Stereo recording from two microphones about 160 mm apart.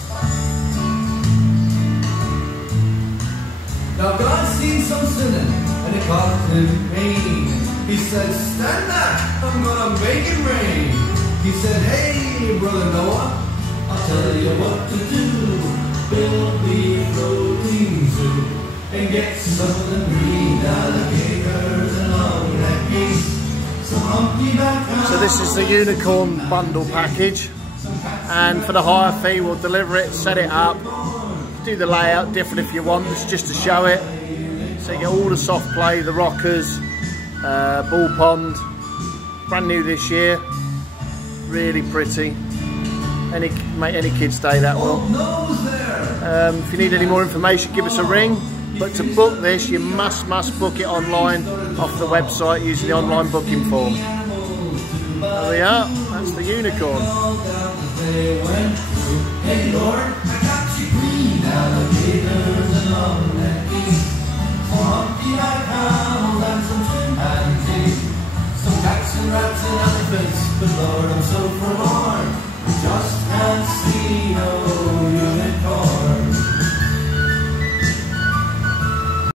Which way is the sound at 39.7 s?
15° left (ahead or behind).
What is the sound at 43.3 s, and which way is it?
Speech, 10° left (ahead or behind).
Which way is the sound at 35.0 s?
10° left (ahead or behind).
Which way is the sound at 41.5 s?
15° left (ahead or behind).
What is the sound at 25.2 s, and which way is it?
A man's voice, 15° left (ahead or behind).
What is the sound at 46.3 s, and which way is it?
Speech, 10° left (ahead or behind).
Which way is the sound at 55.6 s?
10° left (ahead or behind).